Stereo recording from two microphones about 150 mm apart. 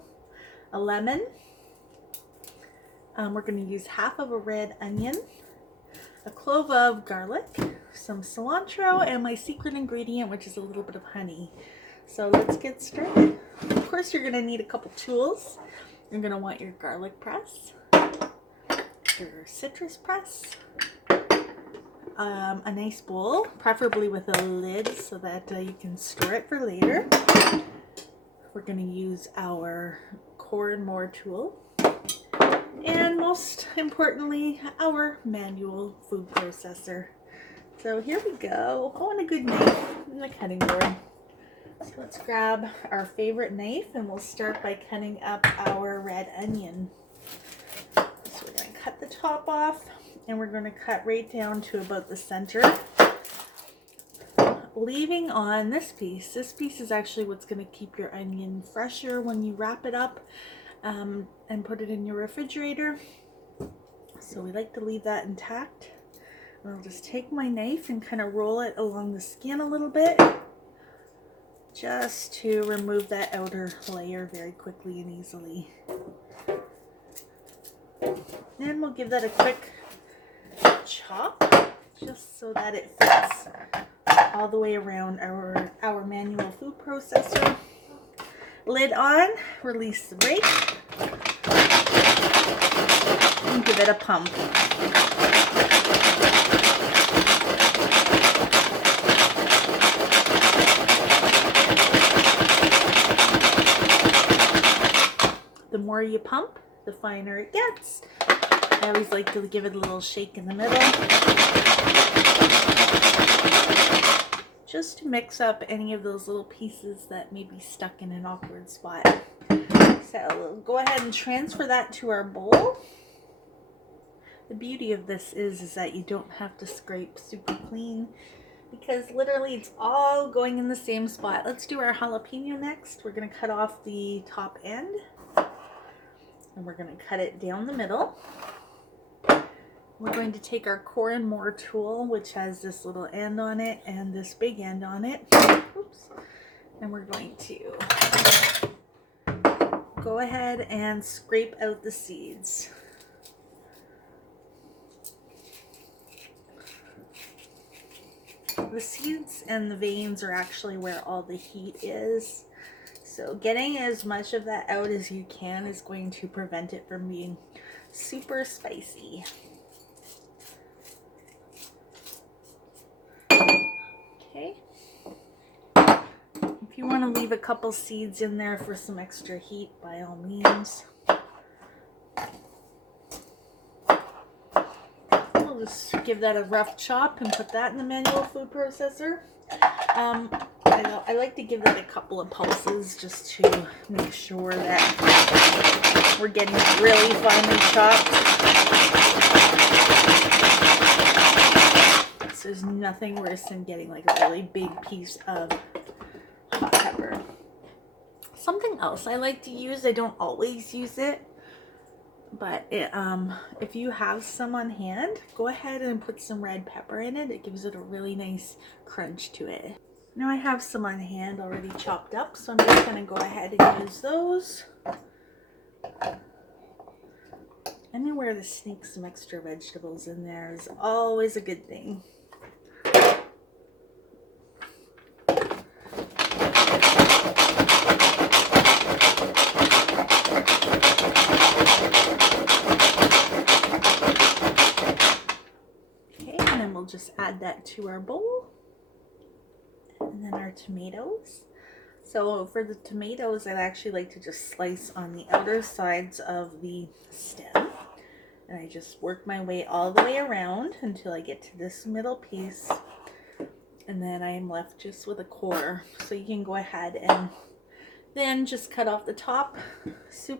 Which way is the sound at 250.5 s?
35° left (ahead or behind).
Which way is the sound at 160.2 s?
20° left (ahead or behind).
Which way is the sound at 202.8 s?
35° left (ahead or behind).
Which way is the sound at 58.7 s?
30° left (ahead or behind).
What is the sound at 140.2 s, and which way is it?
Speech, 25° left (ahead or behind).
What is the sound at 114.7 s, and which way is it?
Speech, 20° left (ahead or behind).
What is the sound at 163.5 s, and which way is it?
Speech, 25° left (ahead or behind).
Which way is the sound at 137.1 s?
25° left (ahead or behind).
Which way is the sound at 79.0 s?
25° left (ahead or behind).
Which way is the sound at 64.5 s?
25° left (ahead or behind).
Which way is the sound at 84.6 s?
30° left (ahead or behind).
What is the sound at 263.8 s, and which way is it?
Speech, 30° left (ahead or behind).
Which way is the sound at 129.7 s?
40° left (ahead or behind).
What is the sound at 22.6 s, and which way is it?
A woman's voice, 35° left (ahead or behind).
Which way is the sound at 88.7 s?
20° left (ahead or behind).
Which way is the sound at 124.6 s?
25° left (ahead or behind).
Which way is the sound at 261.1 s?
30° left (ahead or behind).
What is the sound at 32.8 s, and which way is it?
A woman's voice, 35° left (ahead or behind).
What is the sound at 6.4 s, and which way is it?
Speech, 30° left (ahead or behind).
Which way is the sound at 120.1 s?
30° left (ahead or behind).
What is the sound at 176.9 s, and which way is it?
Speech, 15° left (ahead or behind).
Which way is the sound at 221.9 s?
45° left (ahead or behind).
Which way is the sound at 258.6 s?
30° left (ahead or behind).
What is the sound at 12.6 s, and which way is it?
Speech, 25° left (ahead or behind).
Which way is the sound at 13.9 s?
30° left (ahead or behind).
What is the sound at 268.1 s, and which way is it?
Speech, 35° left (ahead or behind).